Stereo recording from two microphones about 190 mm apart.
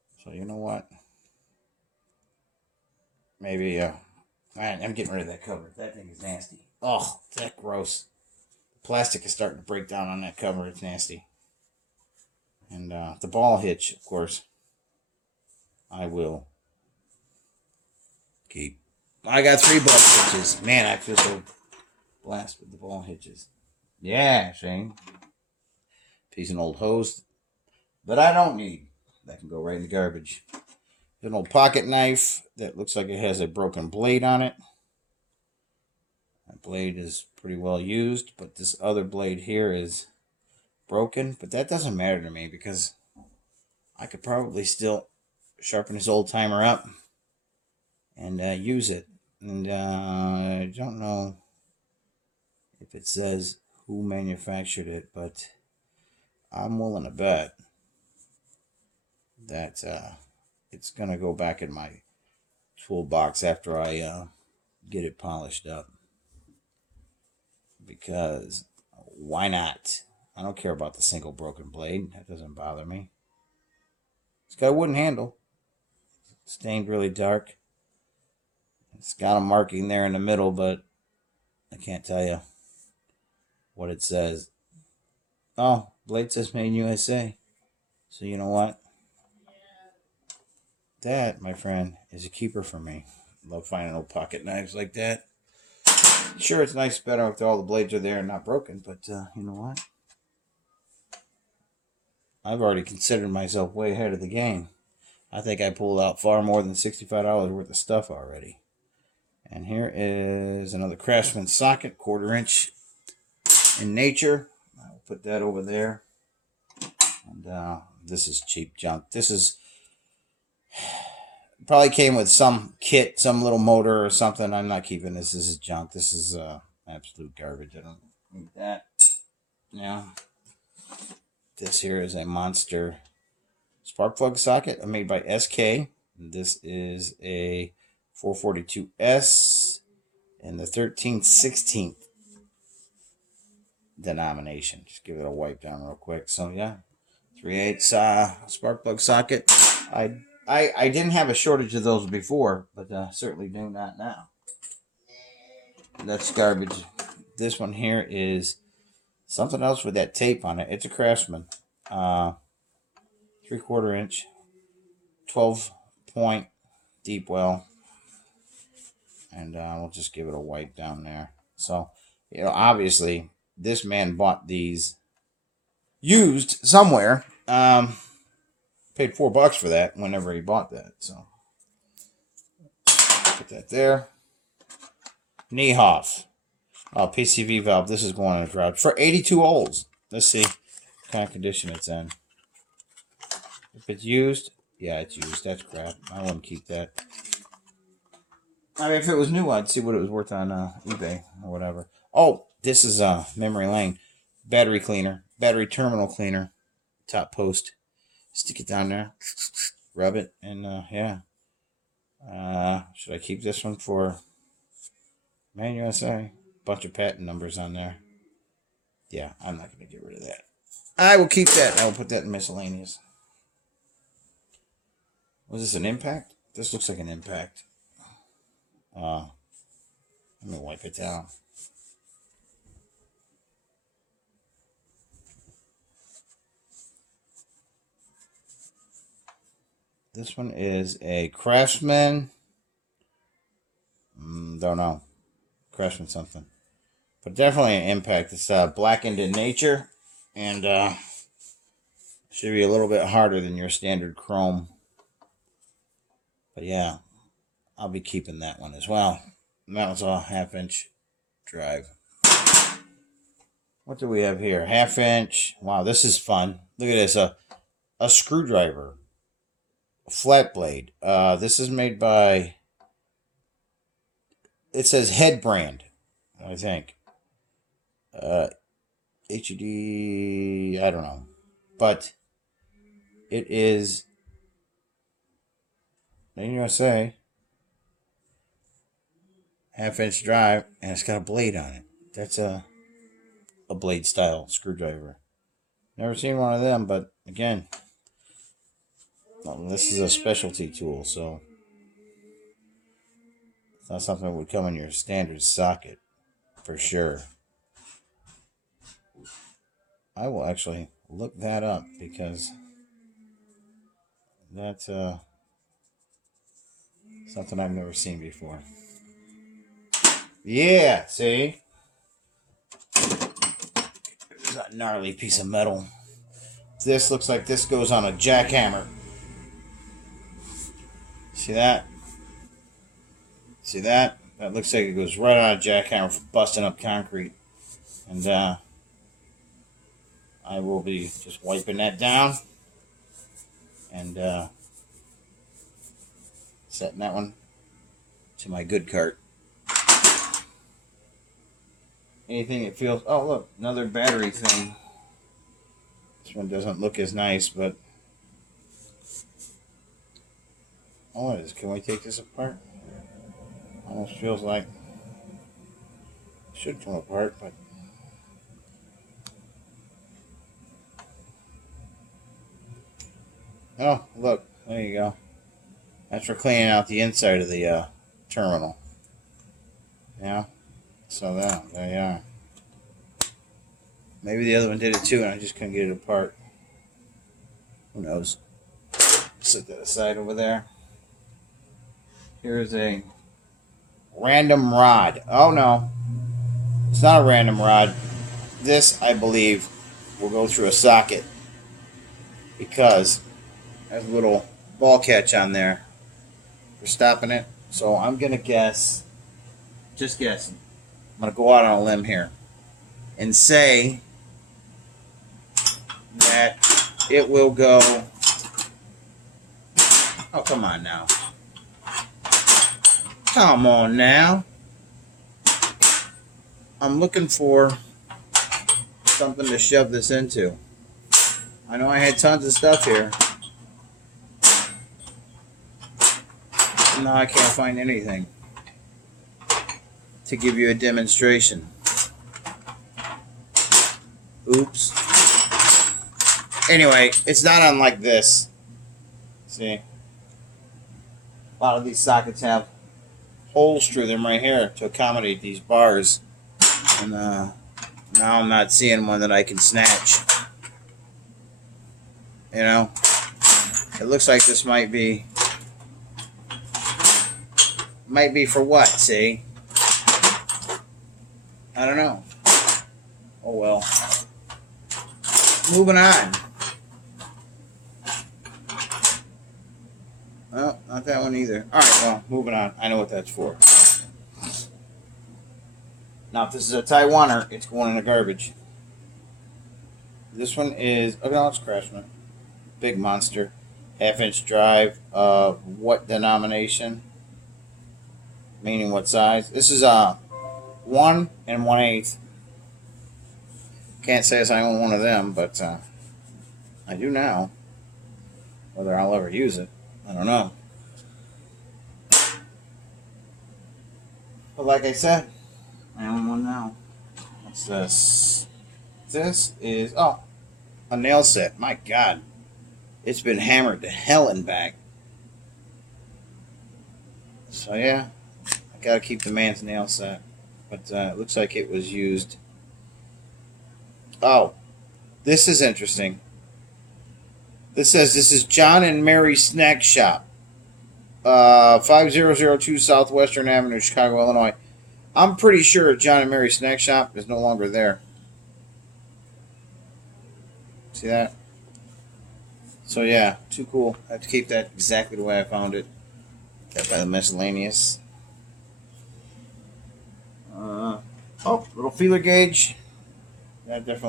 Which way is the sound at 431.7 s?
70° right (ahead or behind).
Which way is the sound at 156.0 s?
20° right (ahead or behind).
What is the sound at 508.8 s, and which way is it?
Speech, 45° right (ahead or behind).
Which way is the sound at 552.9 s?
45° right (ahead or behind).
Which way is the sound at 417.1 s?
70° right (ahead or behind).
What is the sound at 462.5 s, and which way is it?
Speech, 65° right (ahead or behind).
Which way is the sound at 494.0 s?
35° right (ahead or behind).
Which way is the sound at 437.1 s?
75° right (ahead or behind).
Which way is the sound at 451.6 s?
25° right (ahead or behind).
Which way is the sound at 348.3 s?
45° right (ahead or behind).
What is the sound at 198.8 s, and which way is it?
Speech, 25° right (ahead or behind).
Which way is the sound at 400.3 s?
35° right (ahead or behind).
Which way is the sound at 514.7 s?
35° right (ahead or behind).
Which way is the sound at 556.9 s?
45° right (ahead or behind).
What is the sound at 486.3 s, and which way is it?
Speech, 30° right (ahead or behind).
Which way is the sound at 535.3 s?
45° right (ahead or behind).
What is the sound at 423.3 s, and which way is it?
Cutlery, 75° right (ahead or behind).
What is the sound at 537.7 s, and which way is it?
Speech, 45° right (ahead or behind).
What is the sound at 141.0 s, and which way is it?
Speech, 35° right (ahead or behind).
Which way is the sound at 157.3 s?
35° right (ahead or behind).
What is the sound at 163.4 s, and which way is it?
Speech, 30° right (ahead or behind).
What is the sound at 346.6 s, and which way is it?
Speech, 40° right (ahead or behind).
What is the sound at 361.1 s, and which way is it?
Speech, 45° right (ahead or behind).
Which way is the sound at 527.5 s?
45° right (ahead or behind).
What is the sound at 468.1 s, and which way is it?
Speech, 80° right.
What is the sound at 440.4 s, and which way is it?
Cutlery, 75° right (ahead or behind).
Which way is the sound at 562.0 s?
15° right (ahead or behind).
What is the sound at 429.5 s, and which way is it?
Cutlery, 70° right (ahead or behind).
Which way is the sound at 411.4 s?
50° right (ahead or behind).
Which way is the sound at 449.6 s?
40° right (ahead or behind).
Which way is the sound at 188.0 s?
35° right (ahead or behind).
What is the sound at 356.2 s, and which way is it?
Speech, 45° right (ahead or behind).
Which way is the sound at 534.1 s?
45° right (ahead or behind).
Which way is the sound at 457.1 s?
60° right (ahead or behind).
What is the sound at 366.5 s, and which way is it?
Speech, 45° right (ahead or behind).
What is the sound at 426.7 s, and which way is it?
Cutlery, 70° right (ahead or behind).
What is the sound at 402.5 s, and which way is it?
Speech, 40° right (ahead or behind).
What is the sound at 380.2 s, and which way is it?
Speech, 45° right (ahead or behind).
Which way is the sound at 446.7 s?
75° right (ahead or behind).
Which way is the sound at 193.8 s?
30° right (ahead or behind).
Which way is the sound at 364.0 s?
45° right (ahead or behind).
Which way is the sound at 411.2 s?
30° right (ahead or behind).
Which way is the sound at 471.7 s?
75° right (ahead or behind).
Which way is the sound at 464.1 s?
65° right (ahead or behind).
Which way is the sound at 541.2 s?
45° right (ahead or behind).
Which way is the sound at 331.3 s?
45° right (ahead or behind).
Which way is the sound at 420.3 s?
75° right (ahead or behind).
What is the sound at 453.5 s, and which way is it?
Speech, 35° right (ahead or behind).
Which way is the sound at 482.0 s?
45° right (ahead or behind).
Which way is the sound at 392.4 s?
15° right (ahead or behind).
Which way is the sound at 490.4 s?
35° right (ahead or behind).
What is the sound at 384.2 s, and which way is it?
Speech, 60° right (ahead or behind).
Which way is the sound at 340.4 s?
40° right (ahead or behind).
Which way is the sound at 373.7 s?
45° right (ahead or behind).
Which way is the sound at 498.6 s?
35° right (ahead or behind).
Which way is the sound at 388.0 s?
60° right (ahead or behind).